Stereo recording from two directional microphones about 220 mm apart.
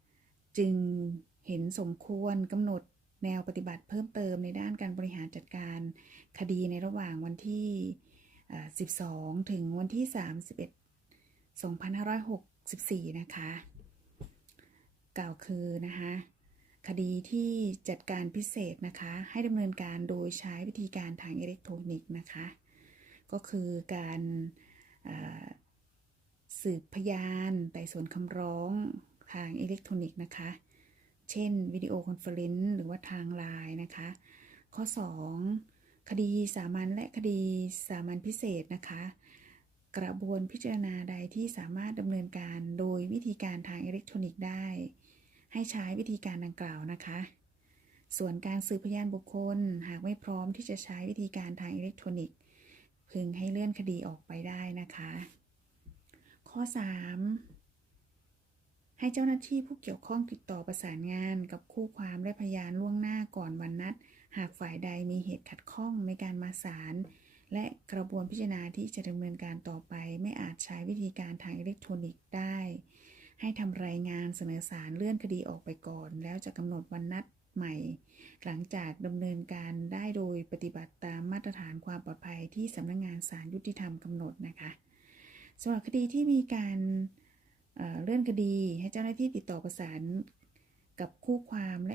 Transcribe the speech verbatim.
จึงเห็นสมควรกำหนดแนวปฏิบัติเพิ่มเติมในด้านการบริหารจัดการคดีในระหว่างวันที่สิบสองถึงวันที่สามสิบเอ็ด สองพันห้าร้อยหกสิบสี่นะคะกล่าวคือนะคะคดีที่จัดการพิเศษนะคะให้ดำเนินการโดยใช้วิธีการทางอิเล็กทรอนิกส์นะคะก็คือการสืบพยานไต่สวนคำร้องทางอิเล็กทรอนิกส์นะคะเช่นวิดีโอคอนเฟอเรนซ์หรือว่าทางไลน์นะคะข้อสองคดีสามัญและคดีสามัญพิเศษนะคะกระบวนพิจารณาใดที่สามารถดำเนินการโดยวิธีการทางอิเล็กทรอนิกส์ได้ให้ใช้วิธีการดังกล่าวนะคะส่วนการสืบพยานบุคคลหากไม่พร้อมที่จะใช้วิธีการทางอิเล็กทรอนิกส์พึงให้เลื่อนคดีออกไปได้นะคะข้อสามให้เจ้าหน้าที่ผู้เกี่ยวข้องติดต่อประสานงานกับคู่ความและพยานล่วงหน้าก่อนวันนัดหากฝ่ายใดมีเหตุขัดข้องในการมาศาลและกระบวนพิจารณาที่จะดำเนินการต่อไปไม่อาจใช้วิธีการทางอิเล็กทรอนิกส์ได้ให้ทำรายงานเสนอศาลเลื่อนคดีออกไปก่อนแล้วจะกำหนดวันนัดใหม่หลังจากดำเนินการได้โดยปฏิบัติตามมาตรฐานความปลอดภัยที่สำนักงานศาลยุติธรรมกำหนดนะคะสำหรับคดีที่มีการเอ่อเลื่อนคดีให้เจ้าหน้าที่ติดต่อประสานกับคู่ความและ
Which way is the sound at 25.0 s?
35° right (ahead or behind).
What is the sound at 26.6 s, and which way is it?
Speech, 35° right (ahead or behind).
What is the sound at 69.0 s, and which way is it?
Speech, 35° right (ahead or behind).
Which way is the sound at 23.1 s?
35° right (ahead or behind).